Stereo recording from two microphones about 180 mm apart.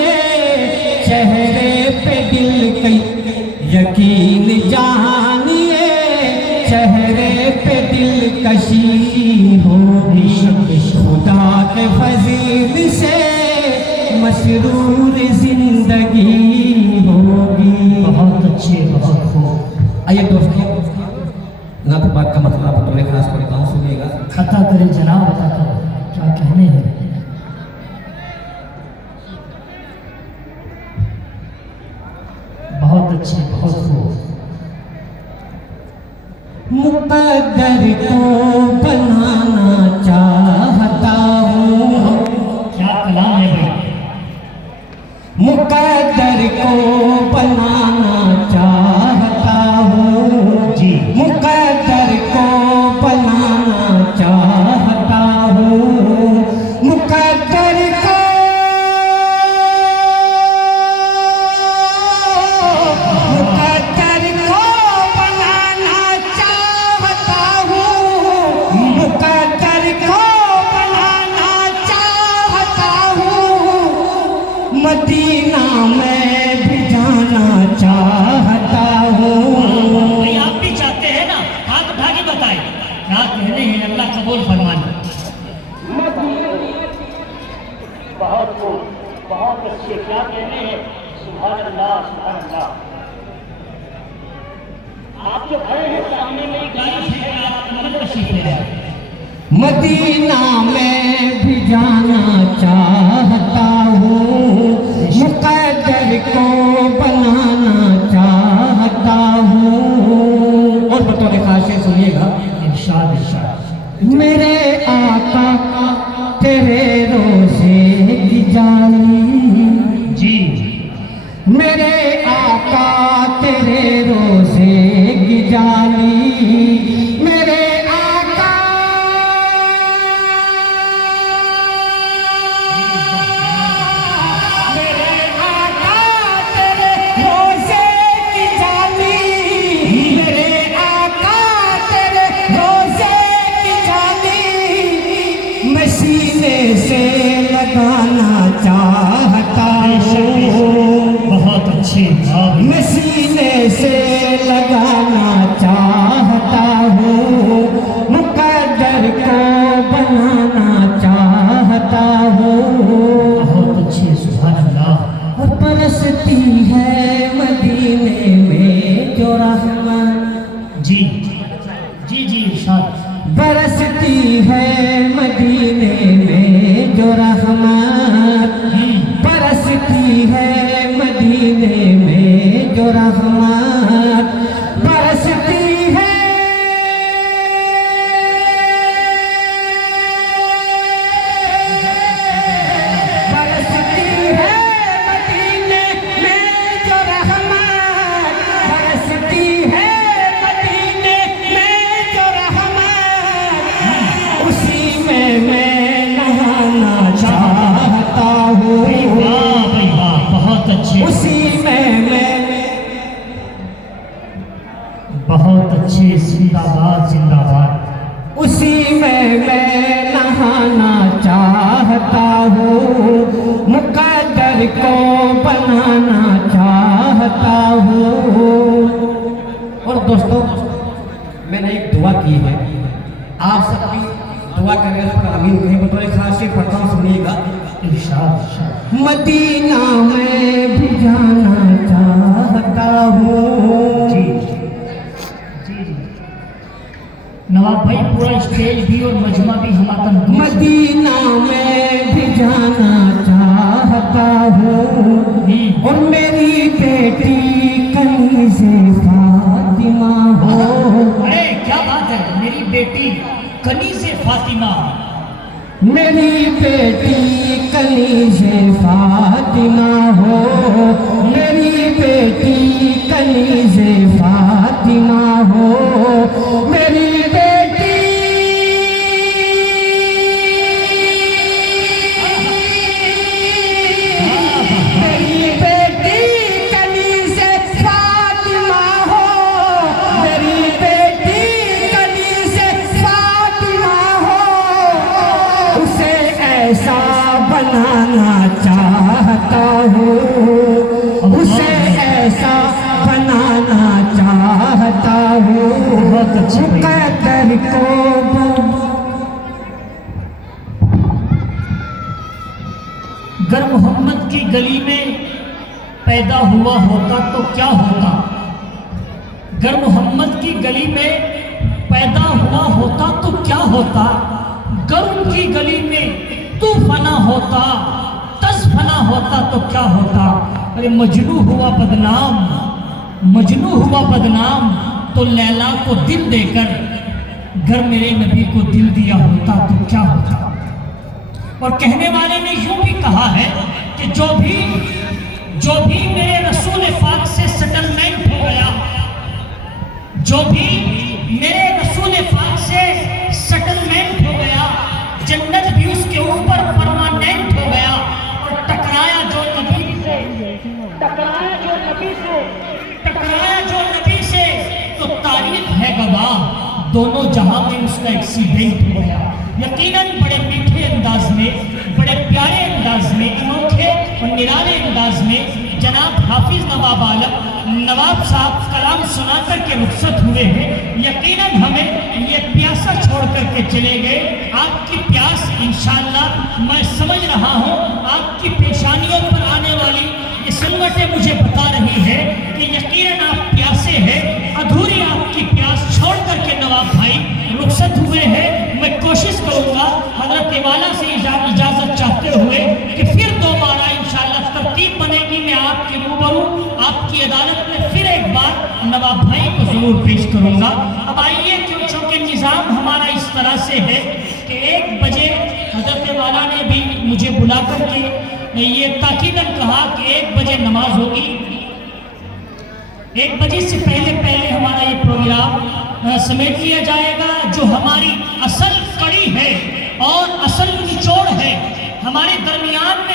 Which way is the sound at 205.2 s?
30° right (ahead or behind).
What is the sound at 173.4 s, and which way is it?
Music, 25° right (ahead or behind).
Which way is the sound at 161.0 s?
25° right (ahead or behind).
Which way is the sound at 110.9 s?
25° right (ahead or behind).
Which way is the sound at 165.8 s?
25° right (ahead or behind).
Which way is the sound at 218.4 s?
25° right (ahead or behind).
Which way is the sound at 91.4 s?
45° right (ahead or behind).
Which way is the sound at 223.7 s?
30° right (ahead or behind).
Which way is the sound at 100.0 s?
20° right (ahead or behind).